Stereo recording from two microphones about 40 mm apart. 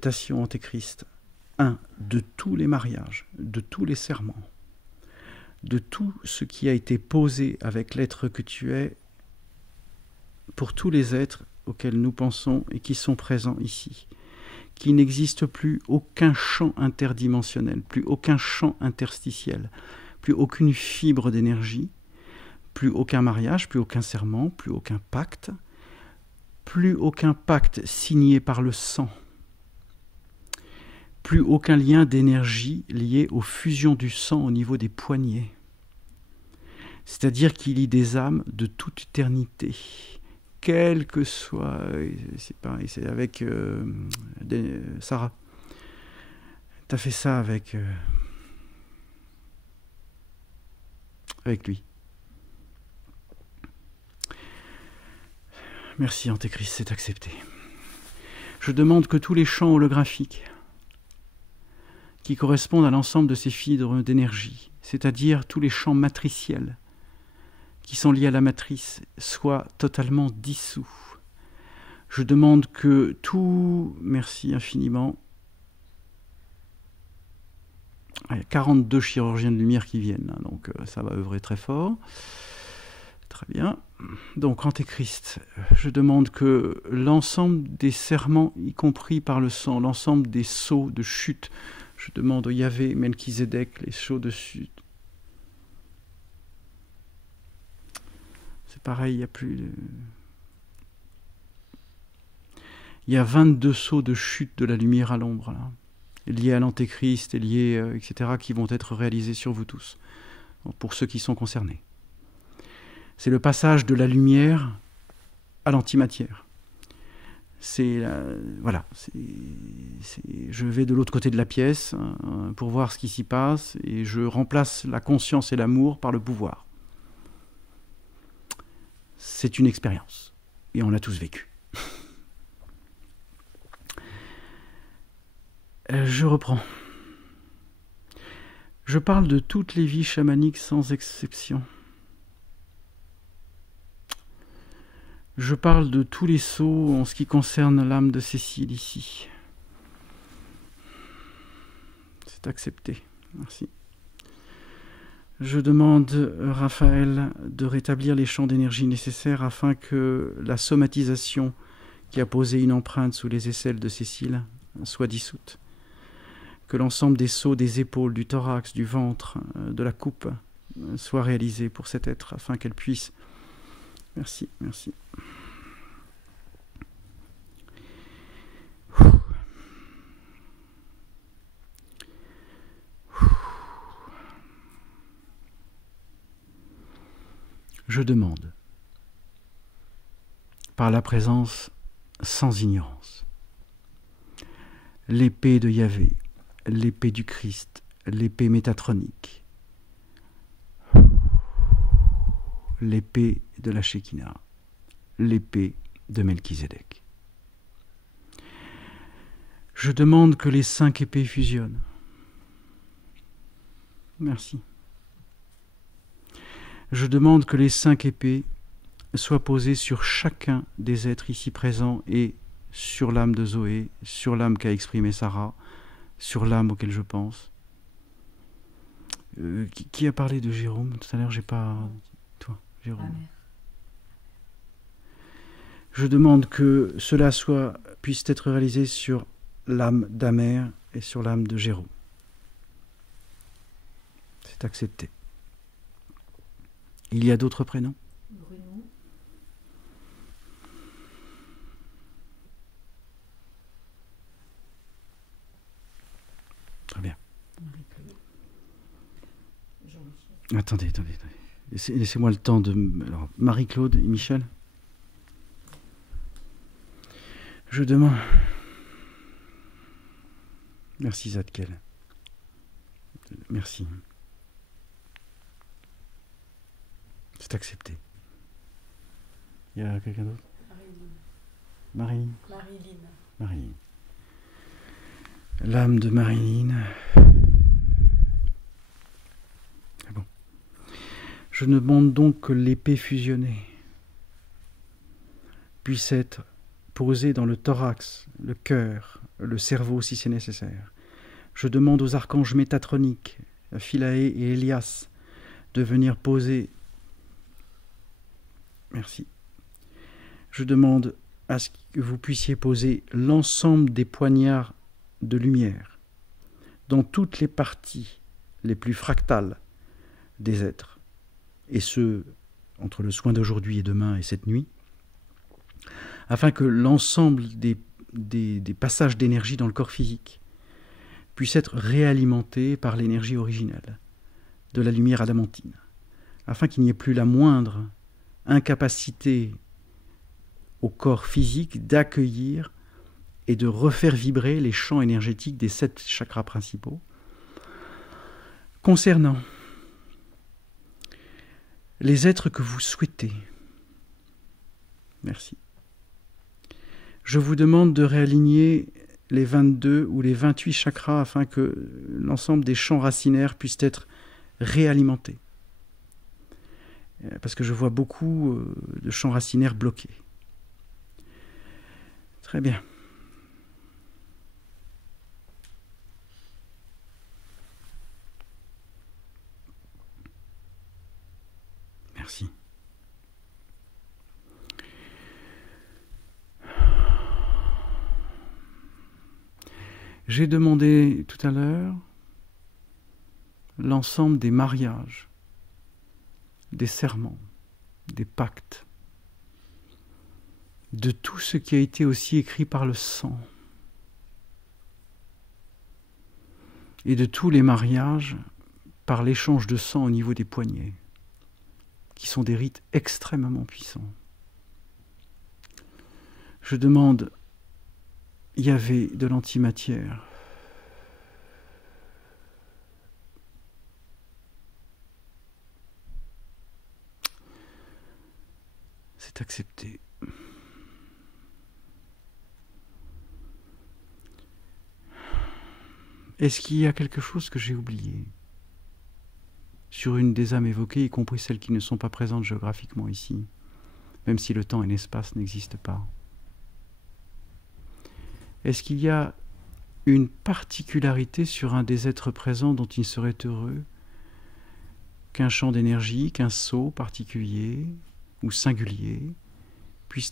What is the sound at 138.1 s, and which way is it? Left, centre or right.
Speech, left.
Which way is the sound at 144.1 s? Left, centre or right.
Left.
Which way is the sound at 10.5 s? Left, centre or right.
Centre.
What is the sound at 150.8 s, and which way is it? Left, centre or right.
Snort, centre.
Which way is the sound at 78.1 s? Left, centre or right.
Centre.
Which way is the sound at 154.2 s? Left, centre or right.
Centre.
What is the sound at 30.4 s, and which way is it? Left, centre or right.
Speech, centre.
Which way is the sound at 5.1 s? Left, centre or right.
Centre.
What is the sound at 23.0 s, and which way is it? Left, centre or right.
Speech, centre.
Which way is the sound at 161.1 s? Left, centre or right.
Centre.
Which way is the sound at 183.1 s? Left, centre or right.
Centre.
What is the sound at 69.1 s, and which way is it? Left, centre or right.
Speech, centre.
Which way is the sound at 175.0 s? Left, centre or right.
Centre.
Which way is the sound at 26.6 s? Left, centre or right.
Left.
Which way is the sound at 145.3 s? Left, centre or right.
Left.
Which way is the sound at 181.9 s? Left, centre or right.
Centre.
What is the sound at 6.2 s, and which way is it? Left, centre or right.
Speech, centre.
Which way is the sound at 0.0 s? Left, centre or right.
Centre.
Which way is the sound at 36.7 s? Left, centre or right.
Centre.